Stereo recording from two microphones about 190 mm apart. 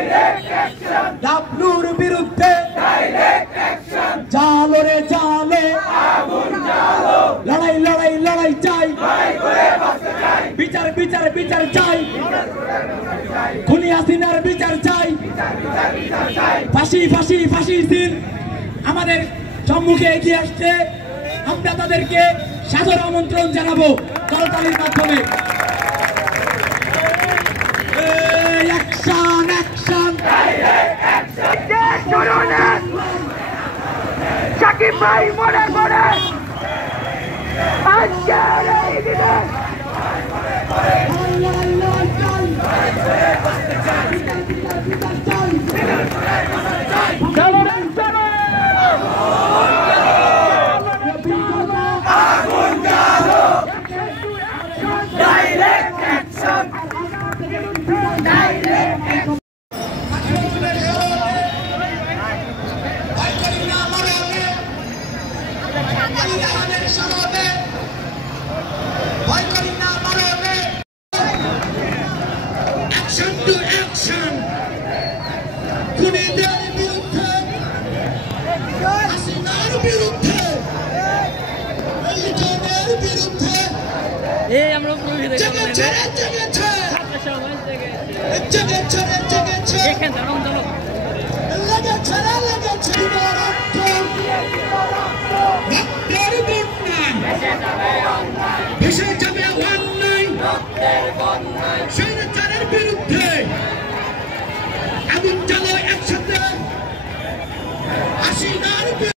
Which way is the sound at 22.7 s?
70° right (ahead or behind).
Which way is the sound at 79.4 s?
55° right (ahead or behind).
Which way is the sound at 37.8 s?
15° left (ahead or behind).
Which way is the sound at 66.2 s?
15° right (ahead or behind).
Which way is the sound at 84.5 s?
60° right (ahead or behind).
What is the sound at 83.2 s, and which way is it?
Music, 60° right (ahead or behind).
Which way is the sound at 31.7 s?
5° left (ahead or behind).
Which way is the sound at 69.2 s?
15° right (ahead or behind).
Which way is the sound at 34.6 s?
10° left (ahead or behind).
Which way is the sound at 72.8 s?
90° right.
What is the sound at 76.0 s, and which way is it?
Music, 90° right.